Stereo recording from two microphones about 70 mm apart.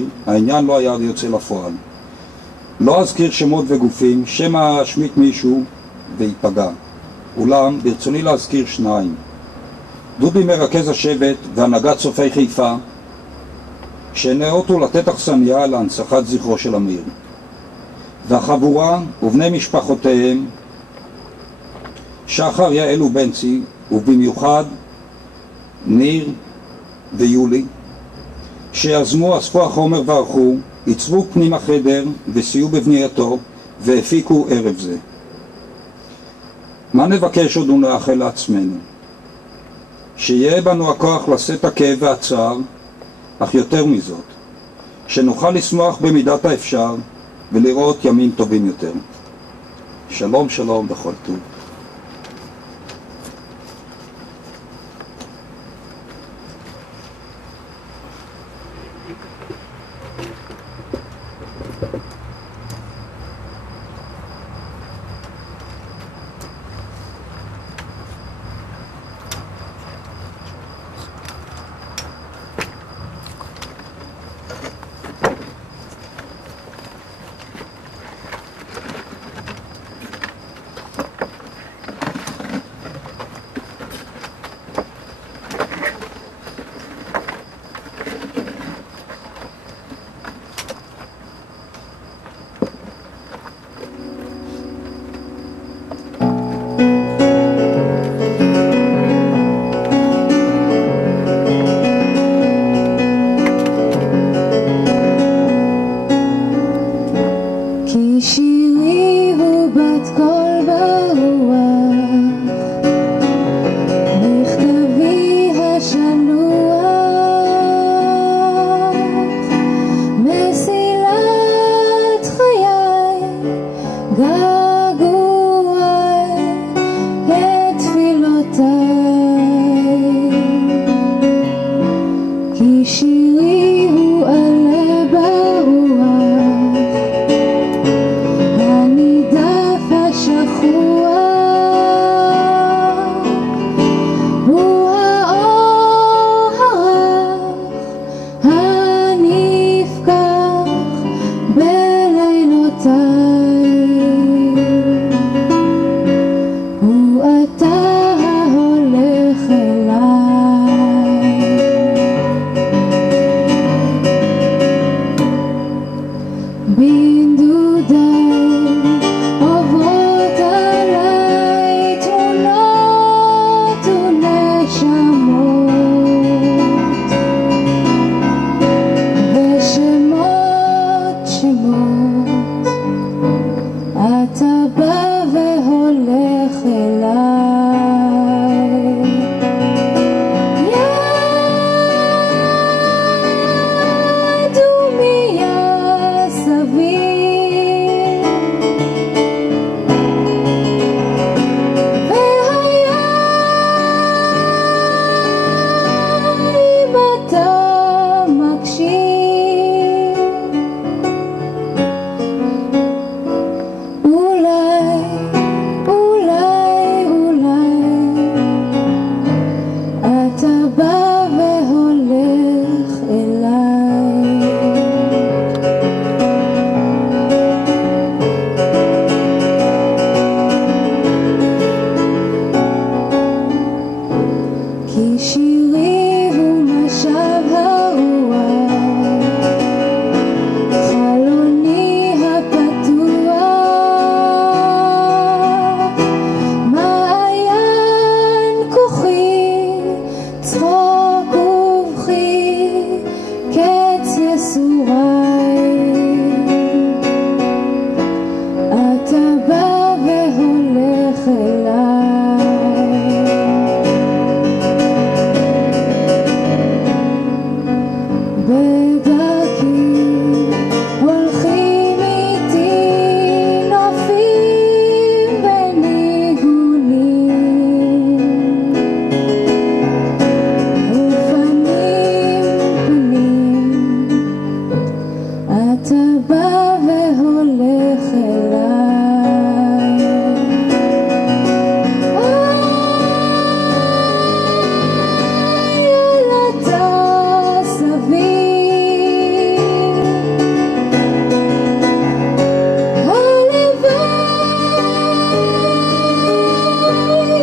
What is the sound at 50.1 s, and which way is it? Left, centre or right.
A man's voice, left.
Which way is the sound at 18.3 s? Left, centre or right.
Centre.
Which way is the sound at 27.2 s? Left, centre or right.
Centre.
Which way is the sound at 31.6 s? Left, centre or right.
Centre.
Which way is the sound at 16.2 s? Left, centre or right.
Centre.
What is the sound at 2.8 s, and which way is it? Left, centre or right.
Speech, left.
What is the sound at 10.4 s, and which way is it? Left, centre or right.
Speech, left.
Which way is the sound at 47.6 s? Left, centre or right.
Left.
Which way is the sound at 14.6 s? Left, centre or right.
Centre.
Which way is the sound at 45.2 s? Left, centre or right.
Left.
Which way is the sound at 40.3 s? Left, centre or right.
Left.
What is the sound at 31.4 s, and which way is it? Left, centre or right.
Speech, left.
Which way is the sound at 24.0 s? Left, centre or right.
Left.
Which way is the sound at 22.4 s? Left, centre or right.
Left.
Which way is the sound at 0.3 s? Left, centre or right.
Left.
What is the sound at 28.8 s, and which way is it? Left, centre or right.
Speech, left.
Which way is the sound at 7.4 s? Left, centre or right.
Left.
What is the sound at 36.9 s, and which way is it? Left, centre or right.
Speech, left.